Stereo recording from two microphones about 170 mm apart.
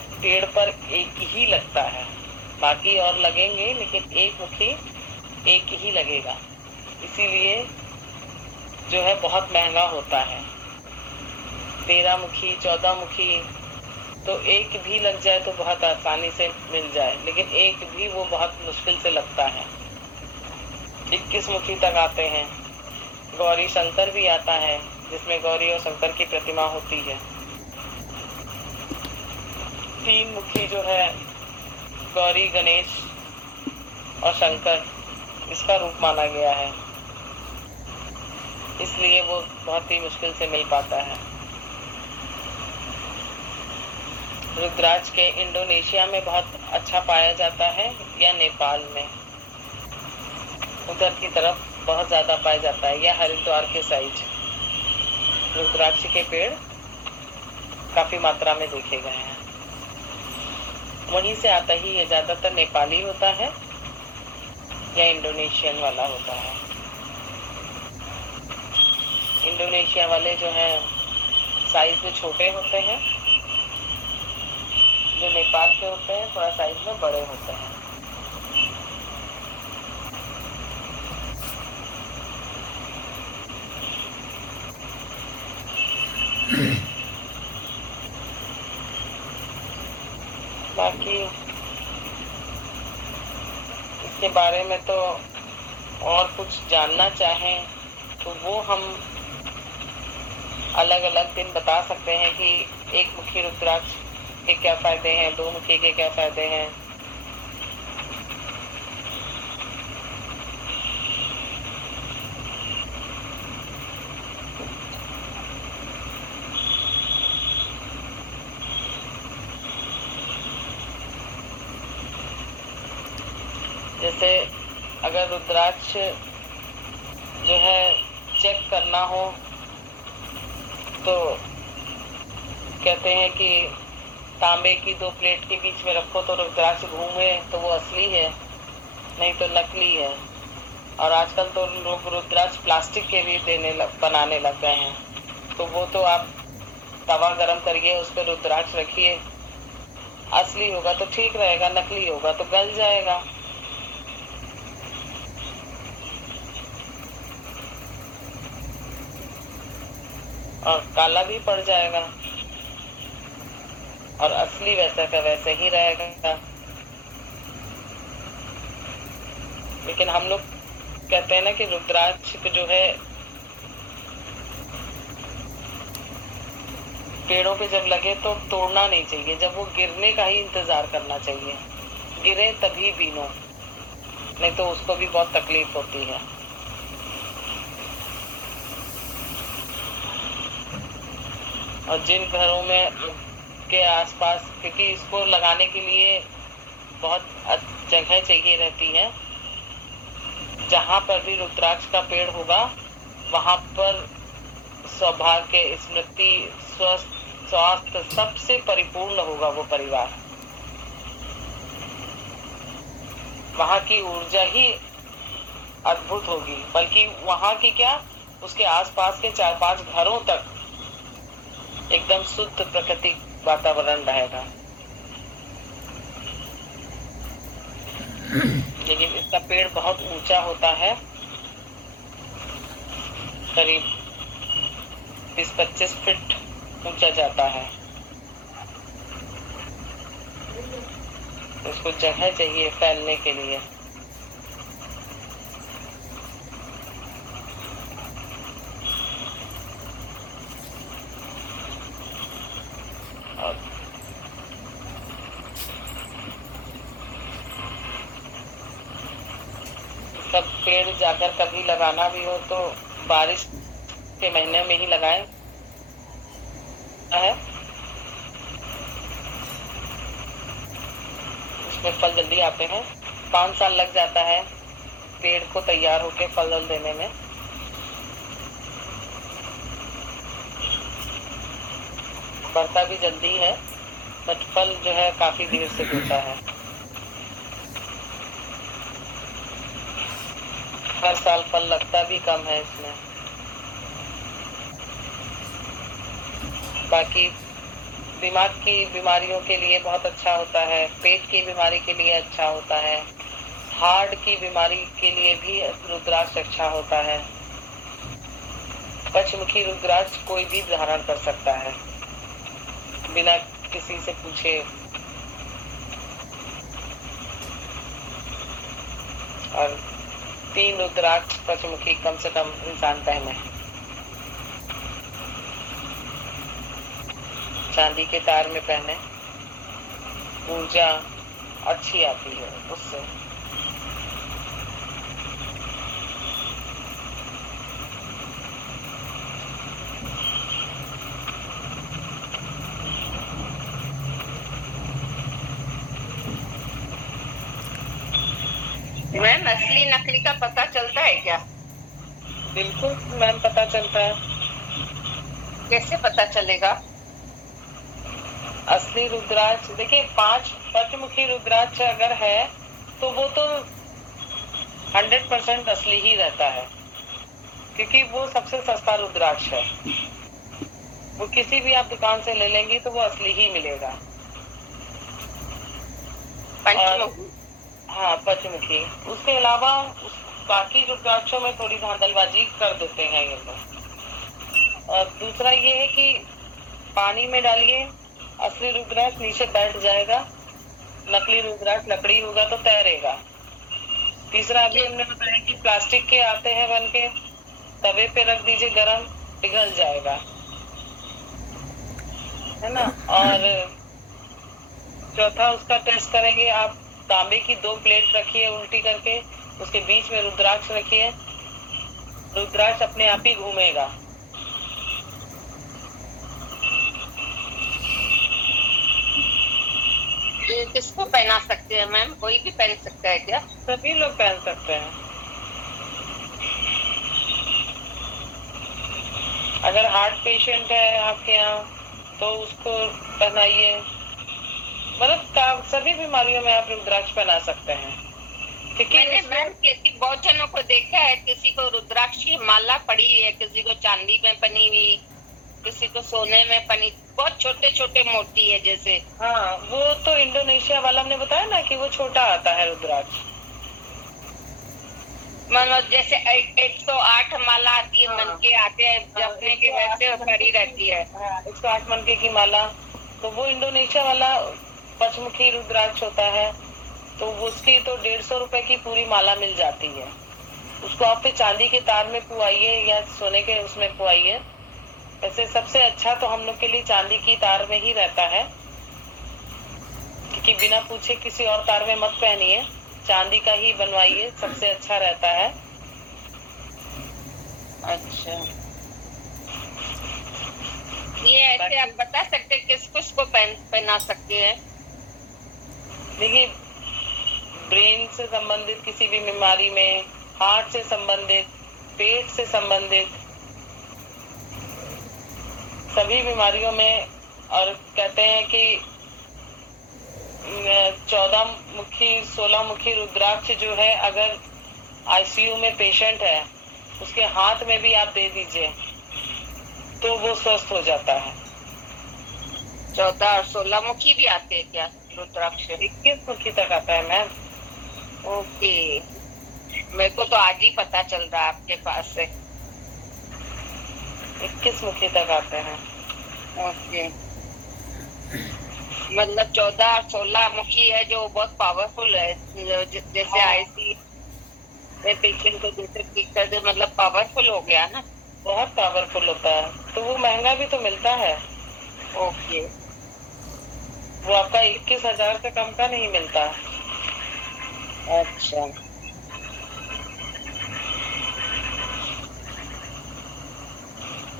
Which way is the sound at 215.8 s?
15° left (ahead or behind).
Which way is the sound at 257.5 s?
15° left (ahead or behind).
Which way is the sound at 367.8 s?
10° left (ahead or behind).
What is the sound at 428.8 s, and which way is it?
A woman's voice, 15° left (ahead or behind).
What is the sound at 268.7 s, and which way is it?
Vehicle, 15° left (ahead or behind).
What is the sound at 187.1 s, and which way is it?
Vehicle, 15° left (ahead or behind).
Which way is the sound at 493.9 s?
15° left (ahead or behind).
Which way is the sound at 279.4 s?
15° left (ahead or behind).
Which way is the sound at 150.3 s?
15° left (ahead or behind).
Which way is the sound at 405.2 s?
10° left (ahead or behind).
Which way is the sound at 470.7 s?
15° left (ahead or behind).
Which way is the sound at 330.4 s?
15° left (ahead or behind).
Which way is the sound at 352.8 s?
15° left (ahead or behind).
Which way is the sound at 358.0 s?
15° left (ahead or behind).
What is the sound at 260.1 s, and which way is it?
Speech, 15° left (ahead or behind).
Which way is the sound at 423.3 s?
10° left (ahead or behind).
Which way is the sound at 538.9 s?
15° left (ahead or behind).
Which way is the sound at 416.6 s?
15° left (ahead or behind).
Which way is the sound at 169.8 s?
15° left (ahead or behind).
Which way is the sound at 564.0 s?
15° left (ahead or behind).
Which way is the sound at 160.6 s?
15° left (ahead or behind).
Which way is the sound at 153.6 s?
15° left (ahead or behind).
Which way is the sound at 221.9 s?
15° left (ahead or behind).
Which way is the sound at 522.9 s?
15° left (ahead or behind).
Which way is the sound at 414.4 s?
15° left (ahead or behind).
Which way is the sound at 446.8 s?
15° left (ahead or behind).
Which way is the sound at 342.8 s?
15° left (ahead or behind).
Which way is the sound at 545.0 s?
10° left (ahead or behind).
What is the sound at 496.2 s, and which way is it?
Speech, 10° left (ahead or behind).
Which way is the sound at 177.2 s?
15° left (ahead or behind).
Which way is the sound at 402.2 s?
15° left (ahead or behind).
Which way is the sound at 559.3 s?
15° left (ahead or behind).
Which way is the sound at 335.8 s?
15° left (ahead or behind).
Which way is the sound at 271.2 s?
15° left (ahead or behind).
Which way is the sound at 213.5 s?
15° left (ahead or behind).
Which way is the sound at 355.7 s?
15° left (ahead or behind).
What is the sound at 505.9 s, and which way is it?
Speech, 15° left (ahead or behind).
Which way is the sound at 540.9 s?
15° left (ahead or behind).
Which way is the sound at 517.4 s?
10° left (ahead or behind).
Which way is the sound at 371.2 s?
10° left (ahead or behind).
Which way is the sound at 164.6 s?
15° left (ahead or behind).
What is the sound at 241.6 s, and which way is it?
Speech, 15° left (ahead or behind).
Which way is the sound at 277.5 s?
15° left (ahead or behind).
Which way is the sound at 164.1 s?
15° left (ahead or behind).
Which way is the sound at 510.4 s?
10° left (ahead or behind).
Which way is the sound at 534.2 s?
15° left (ahead or behind).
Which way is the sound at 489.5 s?
15° left (ahead or behind).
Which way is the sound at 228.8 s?
10° left (ahead or behind).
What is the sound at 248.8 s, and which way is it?
Vehicle, 15° left (ahead or behind).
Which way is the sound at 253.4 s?
15° left (ahead or behind).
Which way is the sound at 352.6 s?
10° left (ahead or behind).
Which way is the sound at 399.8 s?
15° left (ahead or behind).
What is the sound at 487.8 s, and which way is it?
Speech, 15° left (ahead or behind).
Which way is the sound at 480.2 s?
15° left (ahead or behind).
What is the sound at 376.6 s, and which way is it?
Speech, 10° left (ahead or behind).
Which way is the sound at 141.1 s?
15° left (ahead or behind).